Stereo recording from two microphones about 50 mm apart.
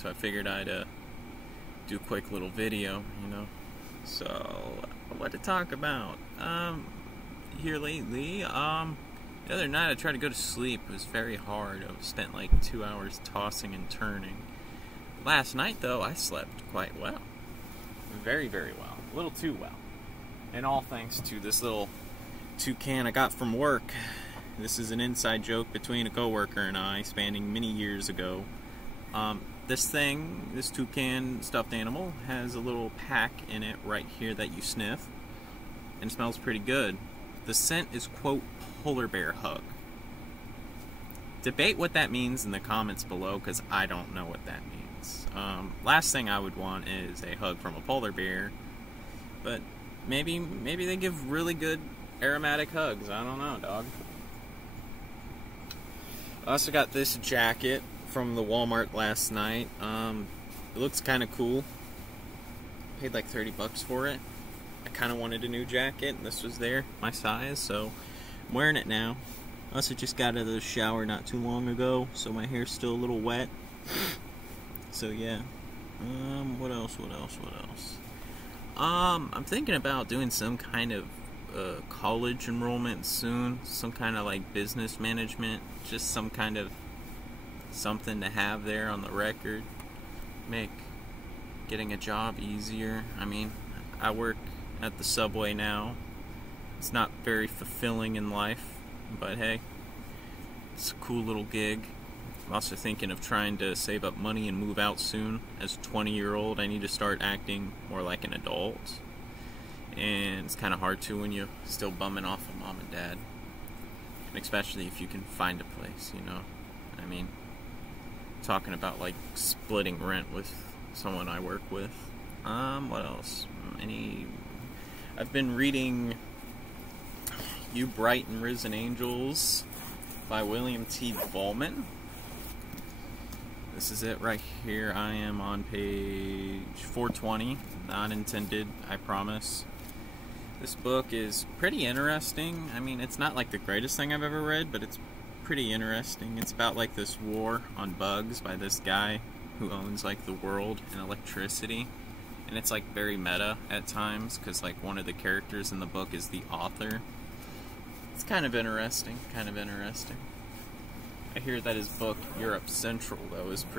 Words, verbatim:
So I figured I'd uh, do a quick little video, you know. So, what to talk about? Um, here lately, um, the other night I tried to go to sleep. It was very hard. I spent like two hours tossing and turning. Last night, though, I slept quite well. Very, very well. A little too well. And all thanks to this little toucan I got from work. This is an inside joke between a coworker and I, spanning many years ago. Um, this thing, this toucan stuffed animal, has a little pack in it right here that you sniff, and it smells pretty good. The scent is, quote, polar bear hug. Debate what that means in the comments below, because I don't know what that means. Um, last thing I would want is a hug from a polar bear, but maybe, maybe they give really good aromatic hugs. I don't know, dog. I also got this jacket from the Walmart last night. Um, it looks kind of cool. Paid like thirty bucks for it. I kind of wanted a new jacket, and this was there, my size, so I'm wearing it now. I also just got out of the shower not too long ago, so my hair's still a little wet. So yeah. Um, what else, what else, what else? Um, I'm thinking about doing some kind of uh, college enrollment soon. Some kind of like business management. Just some kind of something to have there on the record. Make getting a job easier. I mean, I work at the Subway now. It's not very fulfilling in life, but hey, it's a cool little gig. I'm also thinking of trying to save up money and move out soon. As a twenty year old, I need to start acting more like an adult, and it's kind of hard to when you're still bumming off of mom and dad, and especially if you can find a place, you know. I mean, talking about like splitting rent with someone I work with. Um, what else? Any? I've been reading You Bright and Risen Angels by William T. Bowman. This is it right here. I am on page four twenty. Not intended, I promise. This book is pretty interesting. I mean, it's not like the greatest thing I've ever read, but it's pretty interesting. It's about like this war on bugs by this guy who owns like the world and electricity, and it's like very meta at times because like one of the characters in the book is the author. It's kind of interesting, kind of interesting. I hear that his book Europe Central though is pretty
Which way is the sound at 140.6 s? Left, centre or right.
Centre.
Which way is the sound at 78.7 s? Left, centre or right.
Centre.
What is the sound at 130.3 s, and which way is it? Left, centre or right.
Speech, centre.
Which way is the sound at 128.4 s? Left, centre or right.
Centre.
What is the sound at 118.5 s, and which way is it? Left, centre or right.
Speech, centre.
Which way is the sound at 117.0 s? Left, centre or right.
Centre.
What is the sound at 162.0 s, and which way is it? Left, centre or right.
Speech, left.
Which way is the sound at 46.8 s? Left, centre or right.
Centre.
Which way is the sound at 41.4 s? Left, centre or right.
Centre.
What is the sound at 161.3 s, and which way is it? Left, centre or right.
Speech, centre.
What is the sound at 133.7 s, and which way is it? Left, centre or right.
Speech, centre.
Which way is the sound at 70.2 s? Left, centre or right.
Centre.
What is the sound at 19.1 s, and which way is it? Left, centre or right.
Speech, right.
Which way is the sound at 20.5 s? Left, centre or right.
Right.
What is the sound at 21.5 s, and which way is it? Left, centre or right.
Speech, centre.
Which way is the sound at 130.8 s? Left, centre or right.
Centre.